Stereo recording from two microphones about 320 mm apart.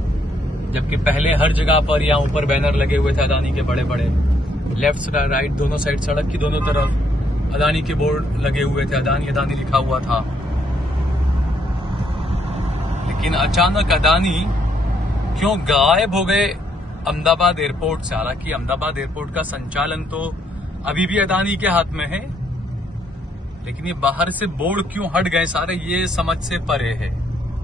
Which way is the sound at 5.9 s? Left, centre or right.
Centre.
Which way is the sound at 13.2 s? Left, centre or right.
Centre.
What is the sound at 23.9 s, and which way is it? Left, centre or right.
Speech, centre.